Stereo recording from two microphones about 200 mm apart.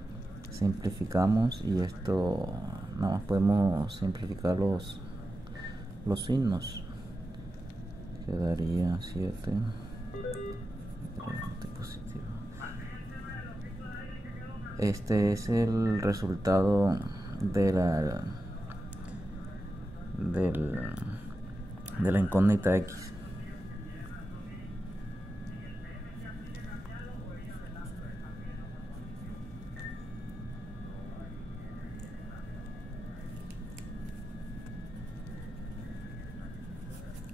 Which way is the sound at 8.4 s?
20° right (ahead or behind).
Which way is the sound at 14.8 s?
15° right (ahead or behind).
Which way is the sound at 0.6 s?
15° right (ahead or behind).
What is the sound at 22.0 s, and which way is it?
Speech, 10° right (ahead or behind).